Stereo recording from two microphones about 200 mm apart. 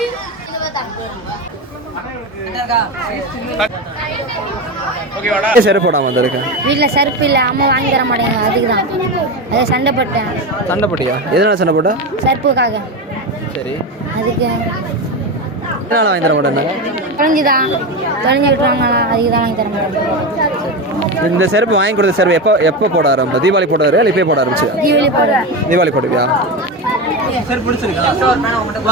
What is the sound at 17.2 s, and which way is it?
Speech, 45° right (ahead or behind).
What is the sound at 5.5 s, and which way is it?
Speech, 55° right (ahead or behind).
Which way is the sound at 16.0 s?
80° right.